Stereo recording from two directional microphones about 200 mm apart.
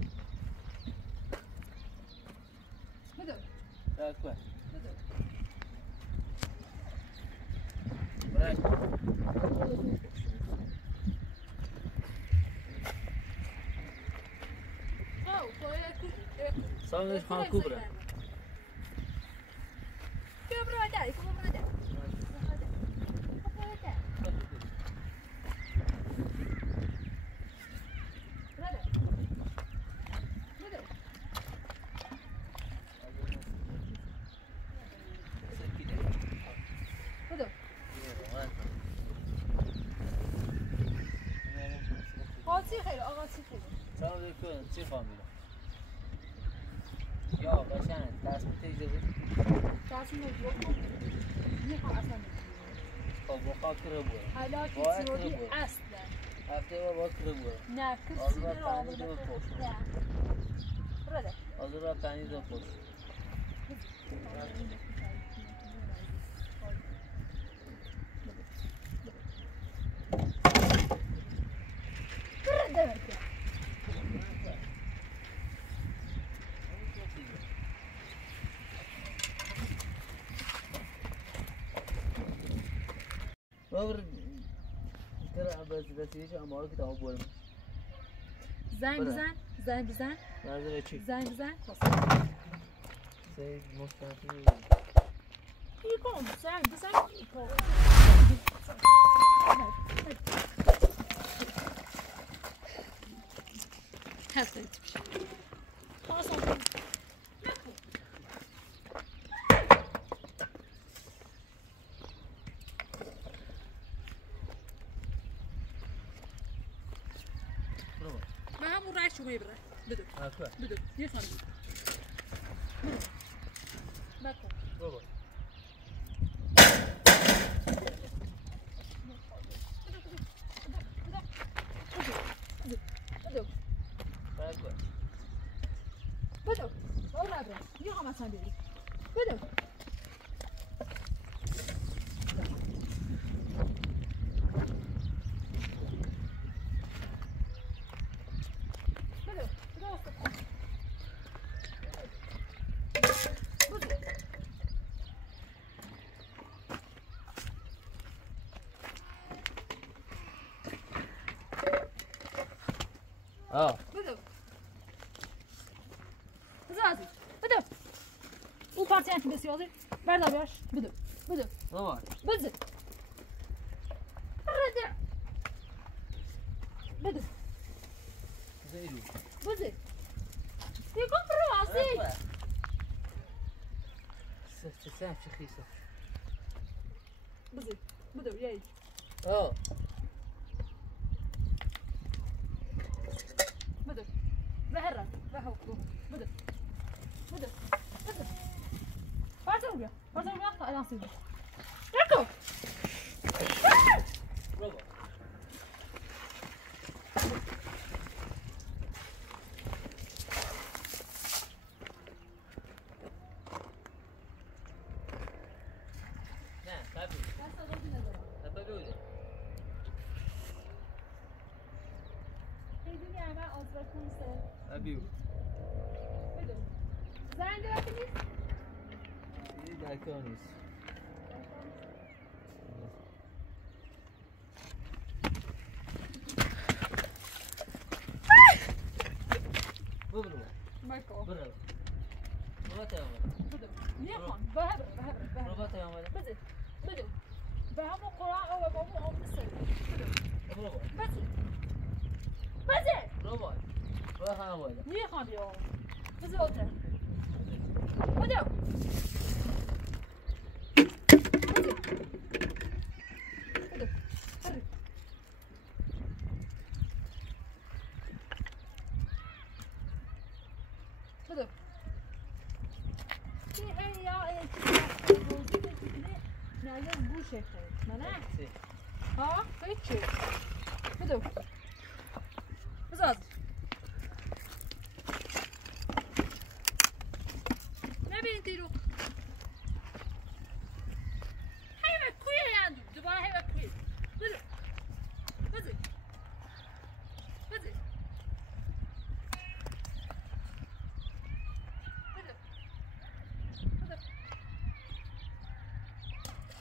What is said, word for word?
Betul? Tak kuat. Betul. Berat. Oh, foi aqui. Só com a cobra. Que berada? Itu berada. Apa ada? Berada. Betul. Betul. قاطی خیلی آقاطی خیلی چرا بکن چی فهمیدم یا قشنگ تصمیم تیجه تصمیم بکن میخوام اصلا خب بخواه کره بوره حالا که تیوری اصلا هفته با با کره بوره نه کسی را پنی دو پوش نه برده آزو را پنی دو پوش باور ترى بس بس يجي أمورك تاو بول زين بزين زين بزين نازل شيء زين بزين سيد مستعفي يكون زين بزين يكون هاتي تمشي خلاص شو ما يبرة بدو بدو يخان ماكو بابا بدو بدو بدو ولا برا يخان ما سامي بدو اه Kızım azı. Budur. Bu parçanın kim desiyor? Berda bir yaş. Budur. Budur. Ne var? Budur. Budur. Budur. Zeyru. Budur. Bir kompro azı. Sen sen çıkıyorsun. Budur. Budur. Yay. Oh. Budur. Verra. Verra. Budur. Budur. Budur. Parça mı ya? Parça mı ya? Ayağın sildi. Yakov. Bravo. Ne? Tabii. Ben sana ne dedim? Tabii öyle. Hey dünya ben azra konuşayım. Tabii. Budur. Zende yapınız? İyi balkonuz. Budur mu? Balkon. Budur. Robot yapamadım. Budur. Niye yapmadın? Bahar, bahar, bahar. Robot yapamadım. Budur. Budur. Ben ama Kur'an ve babamı almışsın. Budur. Robot. Budur. Budur. Robot. Robot yapamadım. Niye yapamıyor? Budur otur. Budur. Budur. Budur. Hadi. Budur. Ki hey ya nerede bu şekli? Mana? Ha? Peki. Budur. Budur. Tiro. Hey be kuya yandı. Duvara hey be kuya. Budur. Budur. Budur. Budur. Budur.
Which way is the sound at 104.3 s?
55° left (ahead or behind).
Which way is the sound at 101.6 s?
Centre (ahead or behind).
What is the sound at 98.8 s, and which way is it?
Speech, centre (ahead or behind).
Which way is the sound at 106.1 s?
30° left (ahead or behind).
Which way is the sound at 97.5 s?
Centre (ahead or behind).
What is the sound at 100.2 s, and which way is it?
Horse, 15° left (ahead or behind).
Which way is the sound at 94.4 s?
Centre (ahead or behind).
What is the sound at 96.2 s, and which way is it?
Speech, 5° right (ahead or behind).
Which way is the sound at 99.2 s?
Centre (ahead or behind).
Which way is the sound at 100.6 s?
Centre (ahead or behind).